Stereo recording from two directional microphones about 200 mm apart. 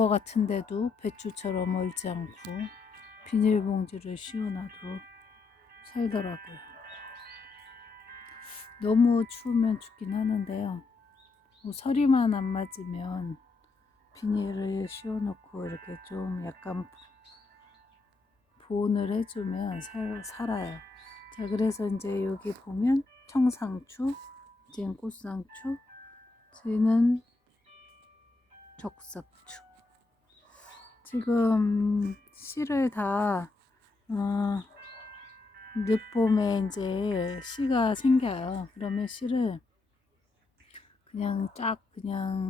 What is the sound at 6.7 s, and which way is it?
Music, 50° right (ahead or behind).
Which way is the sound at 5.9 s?
25° left (ahead or behind).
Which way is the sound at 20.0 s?
15° left (ahead or behind).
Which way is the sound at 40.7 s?
30° left (ahead or behind).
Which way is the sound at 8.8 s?
25° left (ahead or behind).